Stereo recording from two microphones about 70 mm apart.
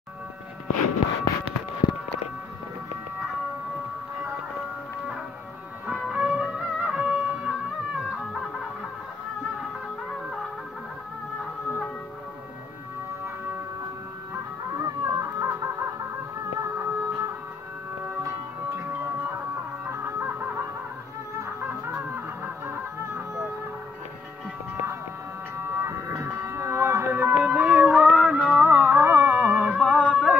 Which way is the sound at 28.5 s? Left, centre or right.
Right.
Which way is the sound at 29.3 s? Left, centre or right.
Centre.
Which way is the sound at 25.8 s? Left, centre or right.
Right.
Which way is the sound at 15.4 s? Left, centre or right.
Right.